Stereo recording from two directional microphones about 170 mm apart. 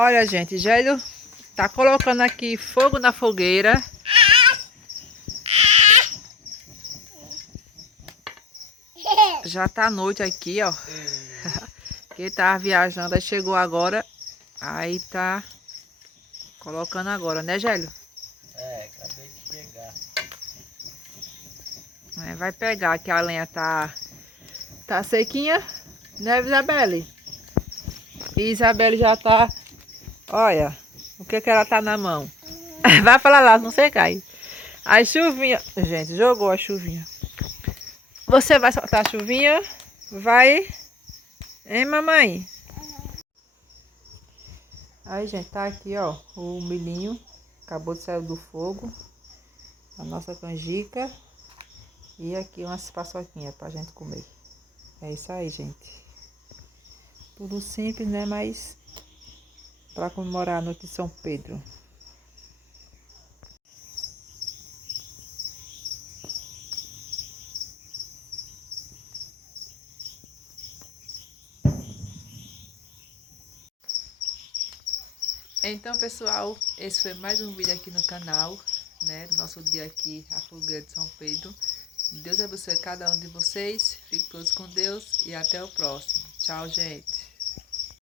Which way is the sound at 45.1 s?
15° right (ahead or behind).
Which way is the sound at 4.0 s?
35° right (ahead or behind).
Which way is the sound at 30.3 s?
15° right (ahead or behind).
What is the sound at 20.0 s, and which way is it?
Cricket, 55° right (ahead or behind).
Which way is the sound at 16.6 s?
Centre (ahead or behind).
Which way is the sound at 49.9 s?
15° right (ahead or behind).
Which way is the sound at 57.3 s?
15° right (ahead or behind).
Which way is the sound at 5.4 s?
40° right (ahead or behind).